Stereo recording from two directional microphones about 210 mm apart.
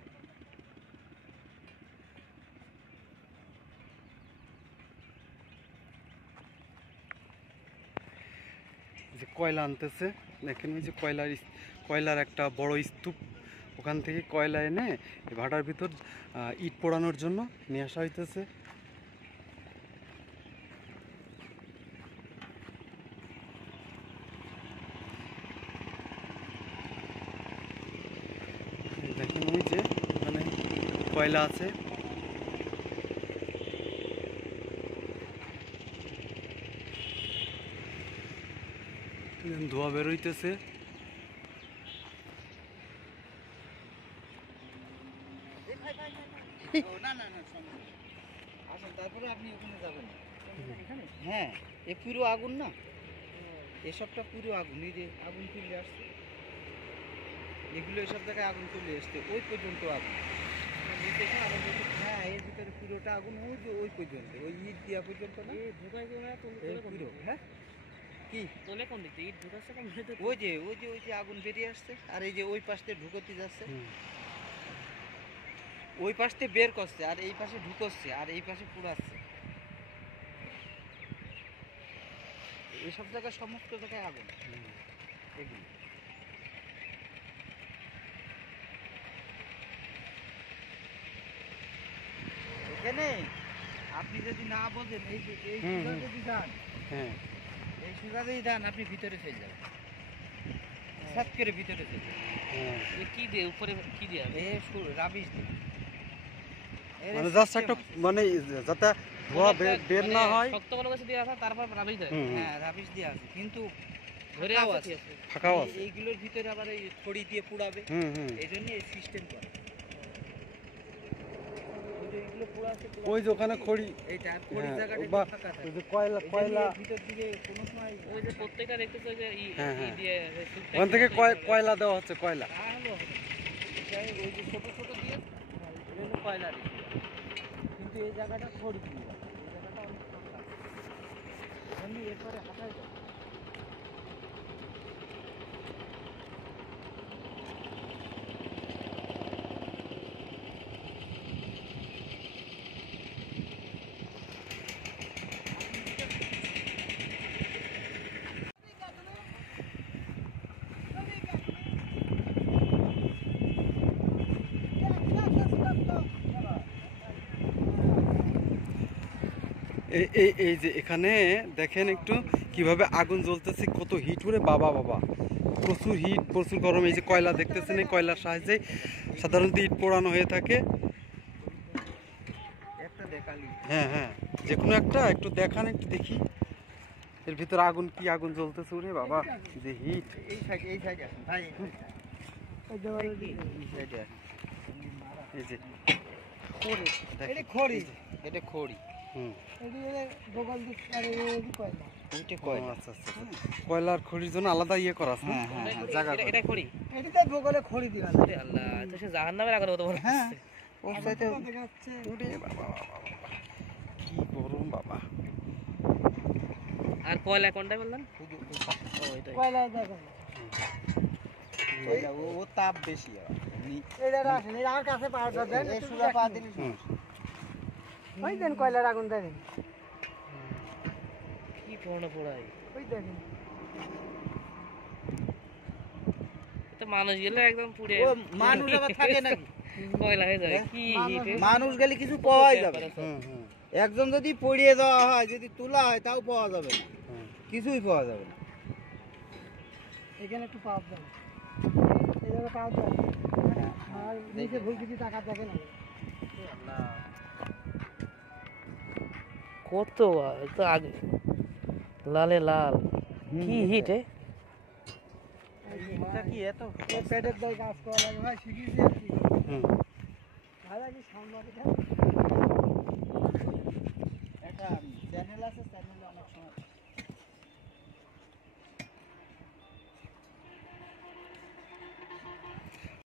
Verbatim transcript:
যে কয়লা আনতেছে দেখেন, ওই যে কয়লার কয়লার একটা বড় স্তূপ, ওখান থেকে কয়লা এনে ভাটার ভিতর ইট পোড়ানোর জন্য নিয়ে আসা হইতেছে। দেখেন ওই যে ওখানে কয়লা আছে, ধোঁয়া বেরোইতেছে। তারপরে আপনি ওখানে যাবেন। হ্যাঁ, এ পুরো আগুন না, এসবটা পুরো আগুন। এই যে আগুন চলে আসছে, এগুলো এসব জায়গায় আগুন চলে আসছে, ওই পর্যন্ত আগুন। হ্যাঁ, এর ভিতরে পুরোটা আগুন, ওই যে ওই পর্যন্ত, ওই ইট দিয়া পর্যন্ত না পুরো। হ্যাঁ, কি কোলে কোন দিকে ইট ঢুকাচ্ছে? ওই যে ওই যে ওই যে আগুন বেরিয়ে আসছে, আর এই যে ওই পাশ থেকে ঢুকতে যাচ্ছে, ওই পাশ থেকে বের করছে, আর এই পাশে ঢুকছে, আর এই পাশে পুড়াচ্ছে। এইসব জায়গায় সমস্ত জায়গায় আগুন এগুলো। এখানে আপনি যদি না বোঝেন, এই যে এই সুজা যদি যান, হ্যাঁ এই সুজা যদি যান, আপনি ভিতরে চলে যাবেন, সাত করে ভিতরে চলে যাবেন। কি দিয়ে উপরে কি দিয়ে? এ রাবিশ দিয়ে, মানে জাস্ট একটা, মানে যাতে ধোঁয়া বের না হয়। শক্ত কোনো কিছু দিয়ে আছে, তারপর রাবিশ দেয়। হ্যাঁ, রাবিশ দিয়ে আছে, কিন্তু ধরে আছে, ফাঁকাও আছে। এইগুলোর ভিতরে আবার এই খড়ি দিয়ে পুড়াবে, এইজন্য এই সিস্টেম করে। ওই যে ওখানে খড়ি, এইটা খড়ি জায়গাটা ফাঁকা থাকে, ওই যে কয়লা কয়লা ভিতর দিকে কোনো সময় ওই যে প্রত্যেকটা দেখতেছ যে ই দিয়ে ওখান থেকে কয়লা দেওয়া হচ্ছে, কয়লা হলো ওই যে ছোট ছোট দিয়ে এগুলো কয়লা দিয়ে, কিন্তু এই জায়গাটা খড়ি দিয়ে, এই জায়গাটা অনেক ফাঁকা, এমনি এরপরে হাঁটাই যায়। এই এই যে এখানে দেখেন একটু কিভাবে আগুন জ্বলতেছে, কত হিট উড়ে, বাবা বাবা প্রচুর হিট, প্রচুর গরম। এই যে কয়লা দেখতেছেন, এই কয়লার সাহায্যে সাধারণত ইট পোড়ানো হয়ে থাকে। হ্যাঁ হ্যাঁ, যে কোনো একটা একটু দেখান, একটু দেখি এর ভিতরে আগুন, কি আগুন জ্বলতেছে উড়ে বাবা, যে হিট। এই সাইডে এই সাইডে আসেন ভাই, এই সাইডে আসেন। এই যে খড়ি, এটা খড়ি, এটা খড়ি। কয়লার খড়ির জন্য আলাদা ইয়ে করা আছে, এটা খড়ি, এটা ভূগোলে খড়ি দিবা। আল্লাহ, তো সে জাহান্নামের আগুন হতে পারে। হ্যাঁ, ওর সাথে উড়ে বাবা বাবা, কি গরম বাবা। আর কয়লা কোনটা বললেন? ও এটাই কয়লা, দেখো কয়লা ও তাপ বেশি। এটা রাখেন, এই আর কাছে পাওয়া যায়, এই সুরা পা দিন, ওই দেন কয়লার আগুন দেখেন কি পোড়া পোড়াই, ওই দেখেন এটা মানুষ গেলে একদম পুড়ে, ও মানুষ আবার থাকে নাকি কয়লা হয়ে যায়। কি মানুষ গেলে কিছু পাওয়া যাবে, একজন যদি পড়িয়ে দেওয়া হয়, যদি তোলা হয়, তাও পাওয়া যাবে না, কিছুই পাওয়া যাবে না। এখানে একটু পাওয়া যাবে, এই জায়গা পাওয়া যাবে, আর নিচে ভুল কিছু টাকা দেখে না। আল্লাহ, কত তো আগে লালে লাল, কি হিট। এটা কি এত পেটের দাই কাজ করা লাগে ভাই, শিখিয়েছি আর কি। হুম, ভালো কি সামনে দেখ, একটা চ্যানেল আছে, চ্যানেলে অনেক সময়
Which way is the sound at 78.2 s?
45° right (ahead or behind).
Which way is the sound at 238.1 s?
30° left (ahead or behind).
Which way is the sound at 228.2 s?
5° left (ahead or behind).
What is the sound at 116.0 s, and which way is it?
Speech, 50° right (ahead or behind).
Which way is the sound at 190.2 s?
50° right (ahead or behind).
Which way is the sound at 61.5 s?
25° right (ahead or behind).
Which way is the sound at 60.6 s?
25° right (ahead or behind).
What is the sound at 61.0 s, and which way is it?
Speech, 10° right (ahead or behind).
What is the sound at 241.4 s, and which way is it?
A man's voice, 40° left (ahead or behind).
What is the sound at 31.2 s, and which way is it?
Speech, centre (ahead or behind).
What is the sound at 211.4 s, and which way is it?
Speech, 35° right (ahead or behind).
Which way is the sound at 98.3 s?
60° right (ahead or behind).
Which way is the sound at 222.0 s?
30° left (ahead or behind).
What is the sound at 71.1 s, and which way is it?
Speech, 55° right (ahead or behind).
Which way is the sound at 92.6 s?
20° right (ahead or behind).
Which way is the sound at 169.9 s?
Centre (ahead or behind).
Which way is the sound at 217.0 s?
50° right (ahead or behind).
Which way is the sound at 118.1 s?
55° right (ahead or behind).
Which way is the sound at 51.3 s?
40° right (ahead or behind).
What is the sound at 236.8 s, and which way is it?
Speech, 45° right (ahead or behind).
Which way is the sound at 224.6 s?
5° left (ahead or behind).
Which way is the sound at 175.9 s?
Centre (ahead or behind).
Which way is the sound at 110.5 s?
50° right (ahead or behind).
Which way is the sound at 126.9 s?
40° right (ahead or behind).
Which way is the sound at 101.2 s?
55° right (ahead or behind).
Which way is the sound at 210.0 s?
35° left (ahead or behind).